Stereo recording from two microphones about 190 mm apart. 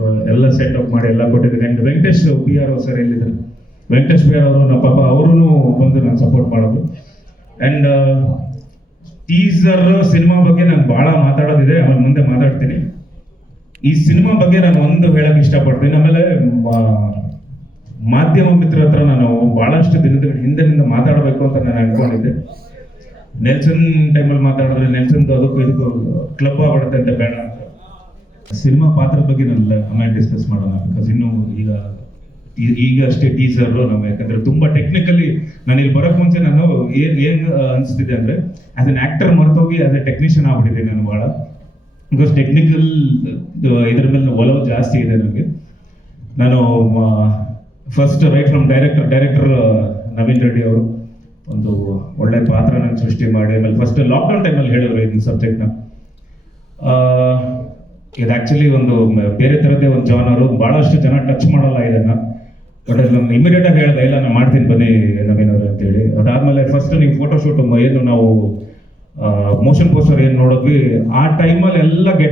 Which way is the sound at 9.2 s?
45° left (ahead or behind).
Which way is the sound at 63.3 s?
40° left (ahead or behind).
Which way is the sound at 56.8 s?
45° left (ahead or behind).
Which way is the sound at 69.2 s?
40° left (ahead or behind).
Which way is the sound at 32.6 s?
45° left (ahead or behind).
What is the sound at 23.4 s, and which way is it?
A man's voice, 45° left (ahead or behind).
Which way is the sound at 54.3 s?
45° left (ahead or behind).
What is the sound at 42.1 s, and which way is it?
A man's voice, 45° left (ahead or behind).